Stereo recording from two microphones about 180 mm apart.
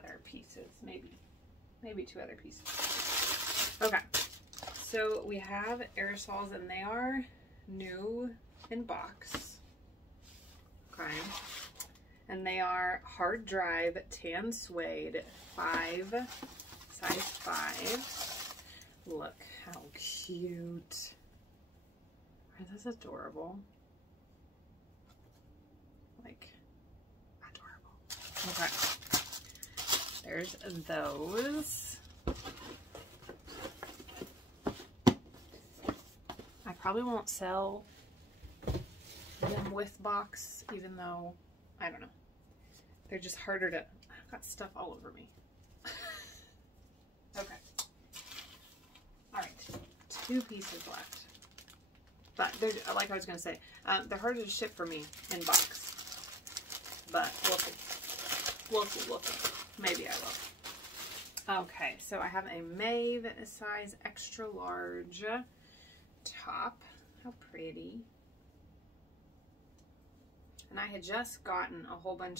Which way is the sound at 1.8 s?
10° left (ahead or behind).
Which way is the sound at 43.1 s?
10° left (ahead or behind).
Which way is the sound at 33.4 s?
20° right (ahead or behind).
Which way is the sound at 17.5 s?
10° left (ahead or behind).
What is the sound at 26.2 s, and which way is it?
Whispering, 15° left (ahead or behind).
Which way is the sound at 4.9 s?
10° left (ahead or behind).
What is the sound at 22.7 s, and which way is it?
Speech, 15° left (ahead or behind).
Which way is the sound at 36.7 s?
10° left (ahead or behind).